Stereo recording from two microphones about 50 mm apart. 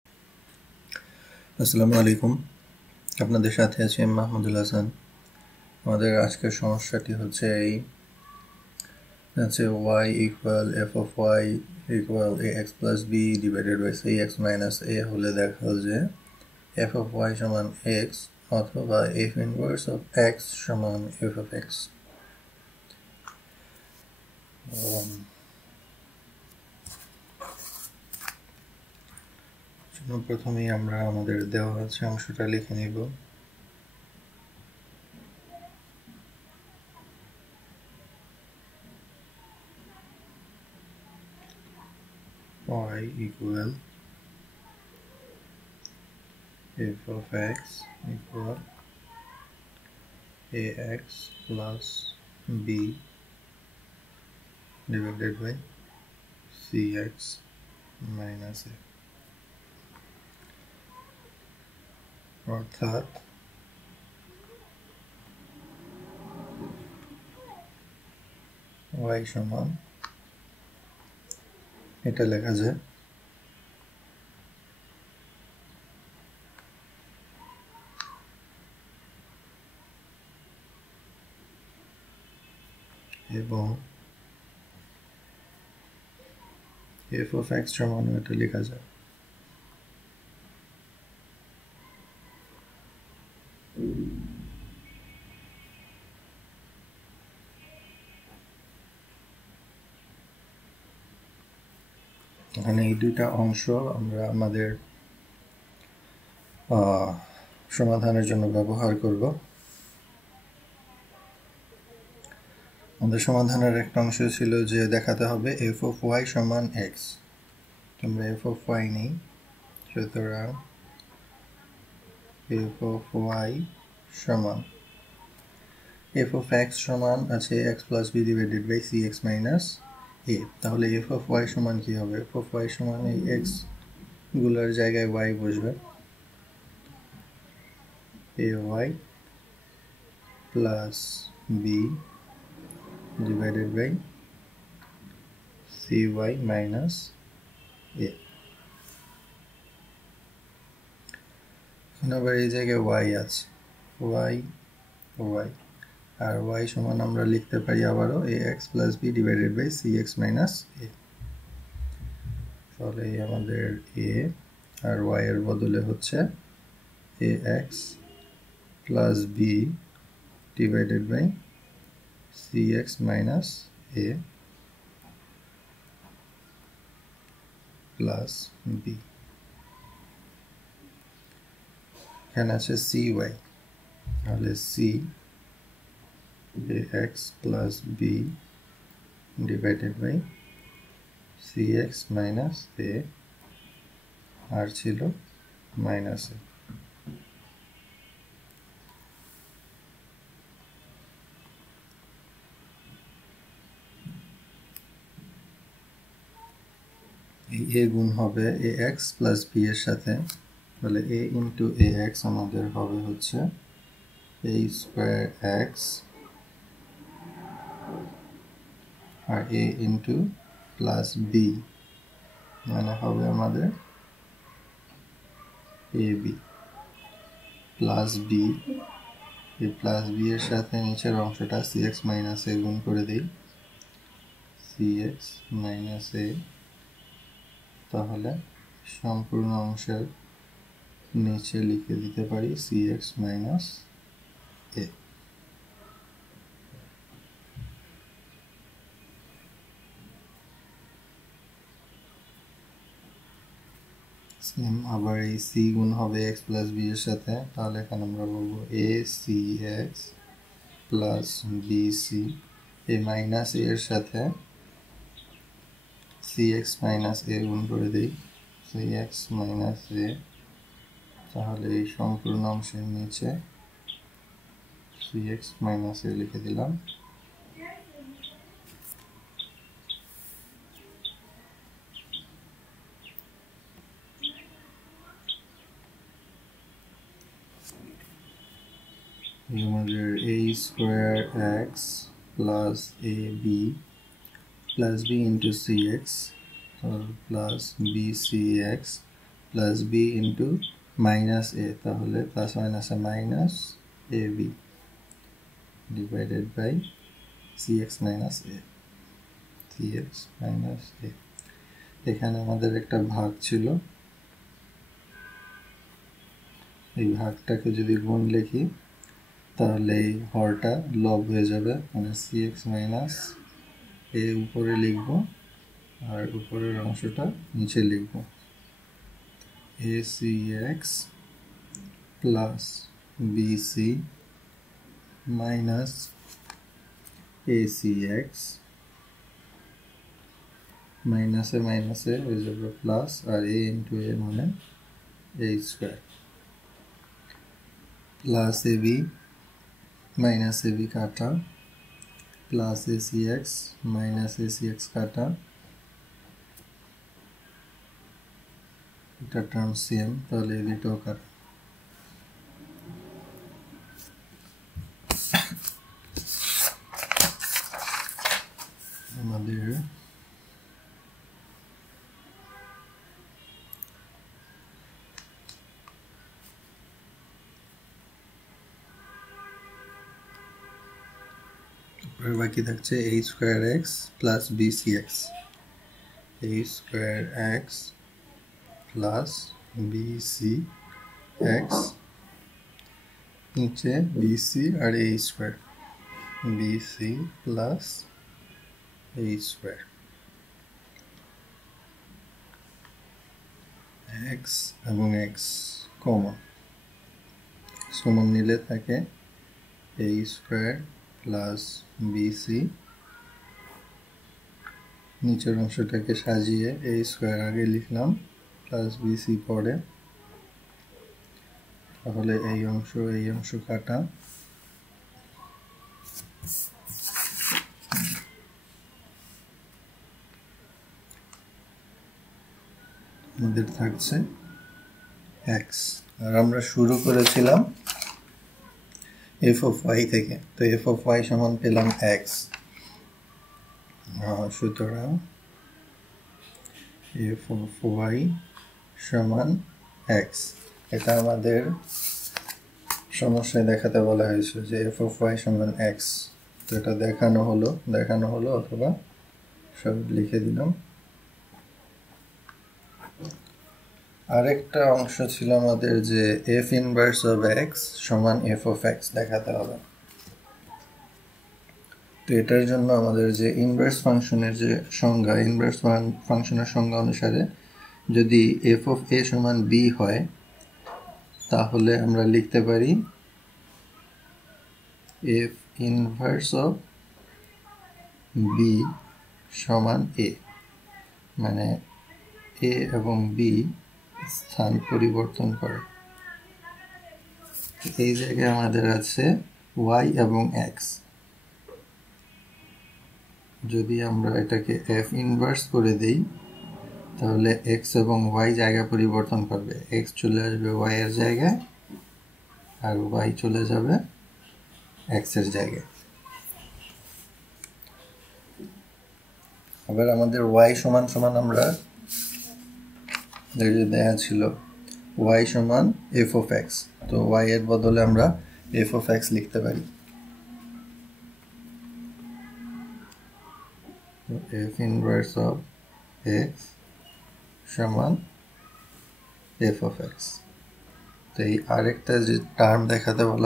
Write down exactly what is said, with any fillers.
আসসালামু আলাইকুম, আপনাদের সাথে আছি আমি মাহমুদুল হাসান। আমাদের আজকের সমস্যাটি হচ্ছে এই আছে y equal f of y equal ax plus b divided by cx minus a হলে দেখা যে f of y সমান x অথবা f inverse of x সমান f of x। প্রথমেই আমরা আমাদের দেওয়া হচ্ছে অংশটা লিখে নিব। y equal f of x equal ax plus b divided by cx minus a, অর্থাৎ y সমান এটা লেখা যায় এবং f of x সমান এটা লেখা যায় এখানে এই দুইটা অংশ আমরা আমাদের সমাধানের জন্য ব্যবহার করব। আমাদের সমাধানের একটা অংশ ছিল যে দেখাতে হবে f of y সমান x। আমরা f of y নেই, সুতরাং f of y সমান f of x সমান আছে x plus b divided by cx minus a। তাহলে f of y সমান কি হবে? f of y সমান এই x গুলোর জায়গায় y বসবে, ay plus b divided by cy minus a। এখন আবার এই জায়গায় y আছে, y y আর y সমান আমরা লিখতে পারি আবারও ax plus b divided by cx minus a। তাহলে আমাদের a আর y এর বদলে হচ্ছে ax plus b divided by cx minus a plus b। এখানে আছে cy, তাহলে c ax plus b divided by cx minus a আর ছিল minus a। এই a গুণ হবে ax plus b এর সাথে, তাহলে a into ax আমাদের হবে হচ্ছে a square x R a into plus b মানে হবে আমাদের ab plus b। এই plus b এর সাথে নিচের অংশটা cx minus a গুণ করে দেই, cx minus a, তাহলে সম্পূর্ণ অংশের নিচে লিখে দিতে পারি cx minus a। আবার এই c গুণ হবে x plus b এর সাথে, তাহলে এখানে আমরা বলবো a cx plus bc, এই মাইনাস a এর সাথে cx minus a গুণ করে দেই, cx minus a, তাহলে এই সম্পূর্ণ অংশের নিচে cx minus a লিখে দিলাম। আমাদের a square x plus ab plus b into cx or plus bcx plus b into minus a তাহলে plus minus a minus ab divided by cx minus a cx minus a এখানে আমাদের একটা ভাগ ছিল এই ভাগটাকে যদি গুণ লিখি তাহলে এই হরটা লব হয়ে যাবে মানে cx minus a উপরে লিখব আর উপরের অংশটা নিচে লিখব acx plus bc minus acx minus a minus a হয়ে যাবে plus R a into a মানে a square plus ab minus ab কাটা plus acx minus acx কাটা এটা টার্ম সেম তাহলে এই দুটো কাটা আমাদের বাকি থাকছে a square x plus bcx a square x plus bcx নিচে bc R a square bc plus a square x এবং x কমন কমন নিলে থাকে a স্কয়ার plus bc নিচের অংশটাকে সাজিয়ে a স্কয়ার আগে লিখলাম plus bc পরে তাহলে এই অংশ এই অংশ কাটা আমাদের থাকছে x আর আমরা শুরু করেছিলাম f of y থেকে তো f of y সমান পেলাম x সুতরাং f of y সমান x এটা আমাদের সমস্যায় দেখাতে বলা হয়েছে যে f of y সমান x তো এটা দেখানো হলো দেখানো হলো অথবা সব লিখে দিলাম আরেকটা অংশ ছিল আমাদের যে f inverse of x সমান f of x দেখাতে হবে তো এটার জন্য আমাদের যে ইনভার্স ফাংশনের যে সংজ্ঞা ইনভার্স ফাংশনের সংজ্ঞা অনুসারে যদি f of a সমান b হয় তাহলে আমরা লিখতে পারি f inverse of b সমান a মানে a এবং b স্থান পরিবর্তন করে এই জায়গায় আমাদের আছে y এবং x যদি আমরা এটাকে f ইনভার্স করে দেই তাহলে x এবং y জায়গা পরিবর্তন করবে x চলে আসবে y এর জায়গায় আর y চলে যাবে x এর জায়গায় আবার আমাদের y সমান সমান আমরা এই যে দেয়া ছিল y সমান f of x তো y এর বদলে আমরা f of x লিখতে পারি তো f inverse of x সমান f of x তো এই আরেকটা যে টার্ম দেখাতে বলা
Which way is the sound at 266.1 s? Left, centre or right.
Centre.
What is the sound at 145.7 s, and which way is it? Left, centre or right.
Speech, centre.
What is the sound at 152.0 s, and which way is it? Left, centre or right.
Speech, centre.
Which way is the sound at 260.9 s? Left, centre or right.
Centre.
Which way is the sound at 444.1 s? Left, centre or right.
Centre.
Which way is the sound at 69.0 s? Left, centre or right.
Centre.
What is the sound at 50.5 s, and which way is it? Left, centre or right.
Speech, centre.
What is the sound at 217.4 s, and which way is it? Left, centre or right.
Vehicle, centre.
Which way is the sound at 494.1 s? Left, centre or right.
Centre.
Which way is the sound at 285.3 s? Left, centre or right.
Left.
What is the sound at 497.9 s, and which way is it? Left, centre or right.
Speech, centre.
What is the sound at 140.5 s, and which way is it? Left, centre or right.
Speech, centre.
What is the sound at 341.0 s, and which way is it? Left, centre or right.
Speech, centre.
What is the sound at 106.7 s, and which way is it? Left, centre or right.
Speech, centre.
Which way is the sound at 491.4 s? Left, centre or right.
Centre.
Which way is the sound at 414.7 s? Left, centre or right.
Centre.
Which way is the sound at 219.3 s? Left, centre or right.
Centre.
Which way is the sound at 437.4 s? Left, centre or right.
Centre.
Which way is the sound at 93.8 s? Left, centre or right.
Right.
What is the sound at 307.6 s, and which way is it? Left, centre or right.
Speech, centre.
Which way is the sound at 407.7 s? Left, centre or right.
Centre.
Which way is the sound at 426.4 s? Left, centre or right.
Left.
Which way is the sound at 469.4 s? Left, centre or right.
Left.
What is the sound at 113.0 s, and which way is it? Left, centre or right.
Speech, centre.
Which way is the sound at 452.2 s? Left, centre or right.
Centre.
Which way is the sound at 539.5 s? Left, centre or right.
Centre.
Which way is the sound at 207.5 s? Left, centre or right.
Centre.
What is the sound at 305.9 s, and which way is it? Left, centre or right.
Speech, centre.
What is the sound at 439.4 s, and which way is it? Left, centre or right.
Speech, centre.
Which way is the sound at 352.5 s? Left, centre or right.
Centre.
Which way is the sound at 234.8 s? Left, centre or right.
Centre.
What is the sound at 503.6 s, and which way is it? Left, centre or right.
Speech, centre.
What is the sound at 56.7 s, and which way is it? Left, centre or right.
Speech, centre.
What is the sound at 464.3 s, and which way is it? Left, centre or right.
Speech, centre.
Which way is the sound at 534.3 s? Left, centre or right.
Centre.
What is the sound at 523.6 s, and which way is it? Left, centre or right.
Speech, centre.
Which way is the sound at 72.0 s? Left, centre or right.
Centre.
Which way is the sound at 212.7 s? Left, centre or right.
Centre.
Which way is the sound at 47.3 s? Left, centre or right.
Centre.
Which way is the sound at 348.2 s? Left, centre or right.
Centre.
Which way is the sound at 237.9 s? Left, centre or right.
Centre.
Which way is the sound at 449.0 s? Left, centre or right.
Centre.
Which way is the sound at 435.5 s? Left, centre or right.
Centre.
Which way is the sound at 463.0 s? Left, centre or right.
Left.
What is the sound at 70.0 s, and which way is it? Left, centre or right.
Clicking, left.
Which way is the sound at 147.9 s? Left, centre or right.
Left.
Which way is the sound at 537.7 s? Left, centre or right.
Centre.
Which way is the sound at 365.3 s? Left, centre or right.
Centre.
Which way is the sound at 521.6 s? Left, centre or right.
Right.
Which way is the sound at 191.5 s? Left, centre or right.
Centre.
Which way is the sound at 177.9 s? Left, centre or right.
Centre.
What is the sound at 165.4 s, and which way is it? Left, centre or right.
Speech, centre.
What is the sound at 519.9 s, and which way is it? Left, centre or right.
Speech, centre.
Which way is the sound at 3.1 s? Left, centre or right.
Centre.